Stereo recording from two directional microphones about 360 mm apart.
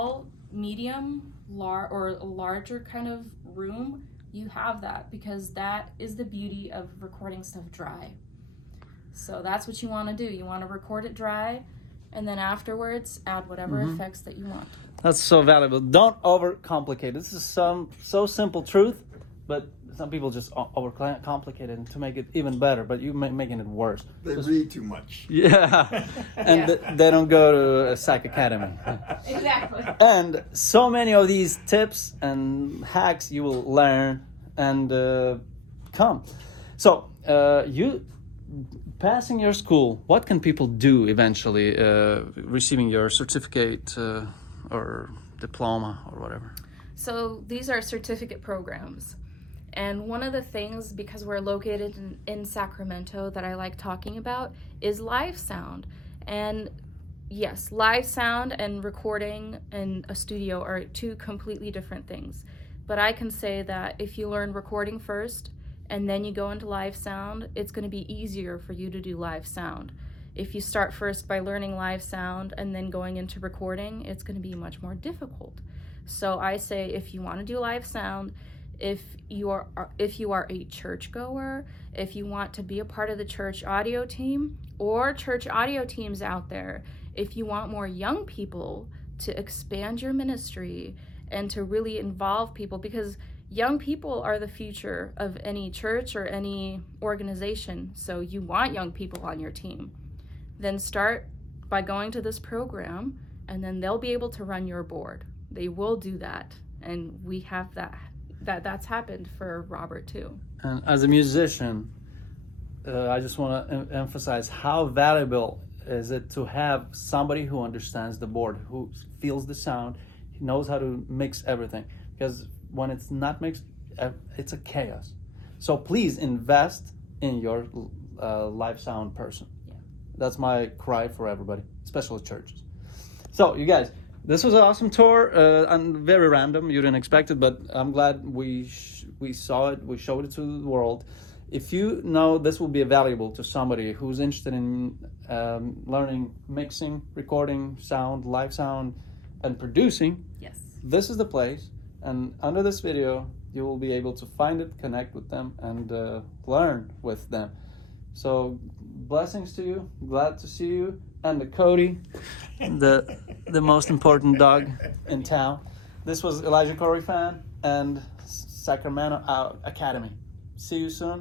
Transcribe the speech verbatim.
medium, lar or a larger kind of room, you have that, because that is the beauty of recording stuff dry. So that's what you want to do. You want to record it dry, and then afterwards add whatever mm-hmm. effects that you want. That's so valuable. Don't overcomplicate. This is some so simple truth, but some people just overcomplicate it to make it even better, but you're making it worse. They just read too much. Yeah, and yeah. Th they don't go to a Psych Academy. Exactly. And so many of these tips and hacks you will learn and uh, come. So uh, you passing your school, what can people do eventually, uh, receiving your certificate uh, or diploma or whatever? So these are certificate programs. And one of the things, because we're located in, in Sacramento, that I like talking about is live sound. And yes, live sound and recording in a studio are two completely different things. But I can say that if you learn recording first and then you go into live sound, it's going to be easier for you to do live sound. If you start first by learning live sound and then going into recording, it's going to be much more difficult. So I say, if you want to do live sound, if you are if you are a churchgoer, if you want to be a part of the church audio team or church audio teams out there, if you want more young people to expand your ministry and to really involve people, because young people are the future of any church or any organization, so you want young people on your team, then start by going to this program, and then they'll be able to run your board. They will do that, and we have that. That that's happened for Robert too. And as a musician, uh, I just want to em emphasize how valuable is it to have somebody who understands the board, who feels the sound, he knows how to mix everything. Because when it's not mixed, it's a chaos. So please invest in your uh, live sound person. Yeah. That's my cry for everybody, especially churches. So you guys, this was an awesome tour, uh, and very random. You didn't expect it, but I'm glad we sh we saw it. We showed it to the world. If you know this will be valuable to somebody who's interested in um, learning mixing, recording, sound, live sound, and producing, yes, this is the place. And under this video, you will be able to find it, connect with them, and uh, learn with them. So blessings to you. Glad to see you. And the Cody, the the most important dog in town. This was Elijah Corey Fan and Sacramento Academy. See you soon.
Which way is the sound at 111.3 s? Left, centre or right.
Centre.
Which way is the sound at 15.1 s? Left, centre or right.
Left.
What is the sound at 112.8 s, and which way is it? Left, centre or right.
Speech, centre.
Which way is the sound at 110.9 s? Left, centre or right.
Left.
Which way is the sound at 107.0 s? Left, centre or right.
Centre.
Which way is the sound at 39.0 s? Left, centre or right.
Centre.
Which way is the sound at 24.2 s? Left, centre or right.
Centre.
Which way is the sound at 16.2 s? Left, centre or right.
Centre.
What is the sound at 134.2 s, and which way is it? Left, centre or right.
Speech, left.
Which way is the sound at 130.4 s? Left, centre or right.
Centre.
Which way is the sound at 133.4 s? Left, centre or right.
Centre.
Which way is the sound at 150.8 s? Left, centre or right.
Centre.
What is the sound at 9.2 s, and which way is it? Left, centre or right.
A woman's voice, centre.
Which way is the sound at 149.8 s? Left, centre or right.
Left.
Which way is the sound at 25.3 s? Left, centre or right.
Left.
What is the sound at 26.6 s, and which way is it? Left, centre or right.
Speech, centre.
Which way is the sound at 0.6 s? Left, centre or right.
Centre.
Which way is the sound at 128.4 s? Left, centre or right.
Centre.